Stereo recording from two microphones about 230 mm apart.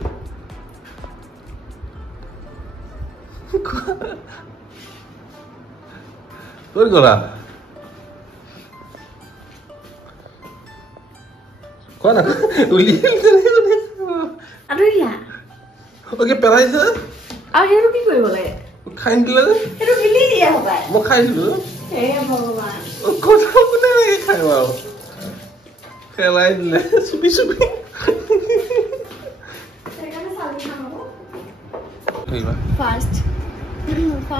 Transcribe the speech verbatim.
তৈরি করা কোন উলি আদৰিয়া ওকে পেলাইছে আৰু হেৰু কি কৰিব লাগে খাই দিলে হেৰু গিলি দিয়া হবে মই খাইছিলো হে ভগৱান কথা কোনে লাগে খাই বাও পেলাই দিলে সুবি সুবি এখানে সালি খাবো ফার্স্ট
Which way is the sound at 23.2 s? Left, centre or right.
Centre.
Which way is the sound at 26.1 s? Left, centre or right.
Centre.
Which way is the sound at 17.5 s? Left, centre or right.
Centre.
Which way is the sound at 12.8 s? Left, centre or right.
Centre.